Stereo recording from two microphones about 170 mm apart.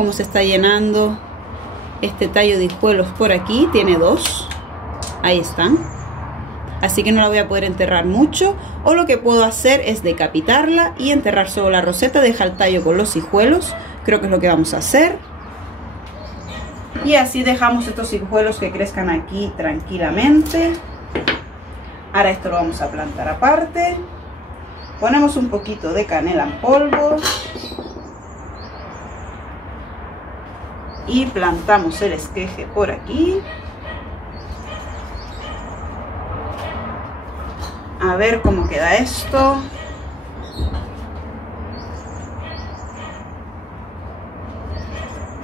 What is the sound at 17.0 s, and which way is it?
A woman's voice, 10° right (ahead or behind).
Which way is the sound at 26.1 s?
15° right (ahead or behind).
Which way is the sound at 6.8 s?
50° right (ahead or behind).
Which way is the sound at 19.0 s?
15° right (ahead or behind).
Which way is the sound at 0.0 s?
50° right (ahead or behind).